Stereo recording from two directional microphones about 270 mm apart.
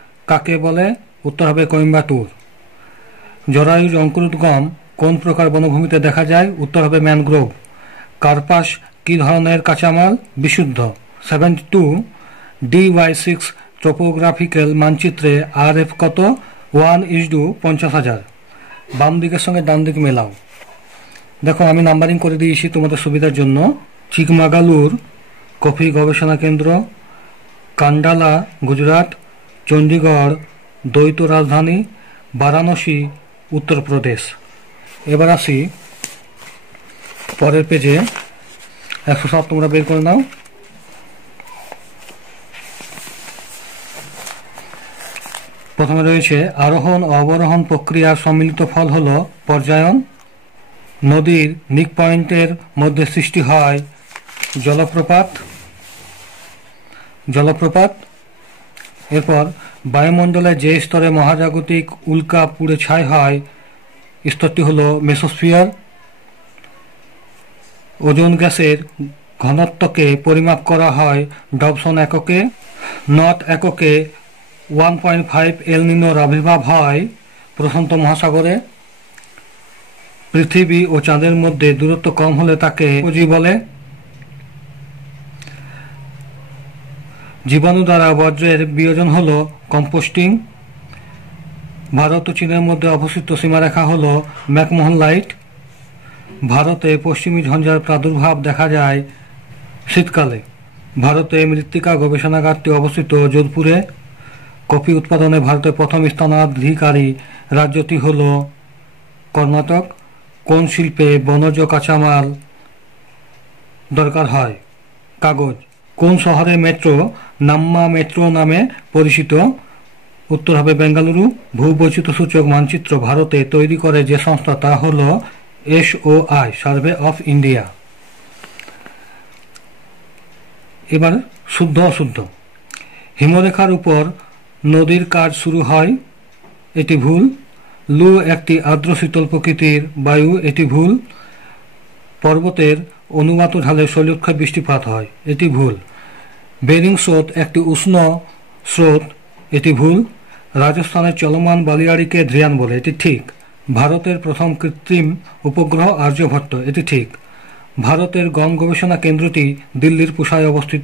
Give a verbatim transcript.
কাকে বলে? উত্তর হবে কোয়েম্বাটুর। জরায়ুর অঙ্কুরোদ্গম কোন প্রকার বনভূমিতে দেখা যায়? উত্তর হবে ম্যানগ্রোভ। কার্পাস কি ধরনের কাঁচামাল? বিশুদ্ধ। Seventy two D Y six ট্রোপোগ্রাফিক্যাল মানচিত্রে আর এফ কত? ওয়ান ইস টু পঞ্চাশ হাজার। বাম দিকের সঙ্গে ডান দিক মেলাও। দেখো আমি নাম্বারিং করে দিয়েছি তোমাদের সুবিধার জন্য। চিকমাগালুর কফি গবেষণা কেন্দ্র, কান্ডালা গুজরাট, চণ্ডীগড় দ্বৈত রাজধানী, বারাণসী উত্তরপ্রদেশ। এবার আসি পরের পেজে। একশো সাত তোমরা বের করে নাও। প্রথমে রয়েছে আরোহণ ও অবরোহণ প্রক্রিয়ার সম্মিলিত ফল হল পর্যায়ন। নদীর নিক পয়েন্টের মধ্যে সৃষ্টি হয় জলপ্রপাত জলপ্রপাত এরপর বায়ুমণ্ডলে যে স্তরে মহাজাগতিক উল্কা পুড়ে ছাই হয় স্তরটি হল মেসোস্ফিয়ার। ওজোন গ্যাসের ঘনত্বকে পরিমাপ করা হয় ডবসন এককে। নট এককে ওয়ান পয়েন্ট ফাইভ এল নিনোর আবির্ভাব হয় প্রশান্ত মহাসাগরে। পৃথিবী ও চাঁদের মধ্যে দূরত্ব কম হলে তাকে অ্যাপোজি বলে। জীবাণু দ্বারা বর্জ্যের বিয়োজন হল কম্পোস্টিং। ভারত ও চীনের মধ্যে অবস্থিত সীমারেখা হল ম্যাকমোহন লাইট। ভারতে পশ্চিমী ঝঞ্ঝার প্রাদুর্ভাব দেখা যায় শীতকালে। ভারতে মৃত্তিকা গবেষণাগারটি অবস্থিত যোধপুরে। কফি উৎপাদনে ভারতের প্রথম স্থানাধিকারী রাজ্যটি হল কর্ণাটক। কোন শিল্পে বনজ কাঁচামাল দরকার হয়? কাগজ। কোন শহরের মেট্রো নাম্মা মেট্রো নামে পরিচিত? উত্তর হবে বেঙ্গালুরু। ভূবৈচিত্র্য সূচক মানচিত্র ভারতে তৈরি করে যে সংস্থা তা হল S O I, survey of India. এবার শুদ্ধ অশুদ্ধ। হিমরেখার উপর নদীর কাজ শুরু হয়, এটি ভুল। লু একটি আর্দ্র শীতল প্রকৃতির বায়ু, এটি ভুল। পর্বতের অনুমাত ঢালে শৈলক্ষয় বৃষ্টিপাত হয়, এটি ভুল। বেরিং স্রোত একটি উষ্ণ স্রোত, এটি ভুল। রাজস্থানের চলমান বালিয়াড়িকে ধ্রিয়ান বলে, এটি ঠিক। ভারতের প্রথম কৃত্রিম উপগ্রহ আর্যভট্ট, এটি ঠিক। ভারতের গম গবেষণা কেন্দ্রটি দিল্লির পুসায় অবস্থিত।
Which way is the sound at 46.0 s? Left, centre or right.
Right.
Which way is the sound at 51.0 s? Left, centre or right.
Right.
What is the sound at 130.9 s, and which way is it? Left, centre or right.
Speech, right.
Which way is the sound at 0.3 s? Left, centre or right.
Right.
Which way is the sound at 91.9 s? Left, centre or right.
Right.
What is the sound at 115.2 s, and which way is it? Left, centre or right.
Speech, right.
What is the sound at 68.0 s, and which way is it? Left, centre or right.
A man's voice, right.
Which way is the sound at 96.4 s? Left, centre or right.
Right.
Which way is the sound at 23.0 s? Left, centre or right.
Right.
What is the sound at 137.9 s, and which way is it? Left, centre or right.
A man's voice, right.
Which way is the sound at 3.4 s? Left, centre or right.
Right.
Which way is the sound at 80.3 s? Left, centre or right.
Right.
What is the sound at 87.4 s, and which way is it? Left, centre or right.
Speech, right.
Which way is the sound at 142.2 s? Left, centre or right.
Right.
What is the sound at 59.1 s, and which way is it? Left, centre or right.
A man's voice, right.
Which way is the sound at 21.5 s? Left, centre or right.
Right.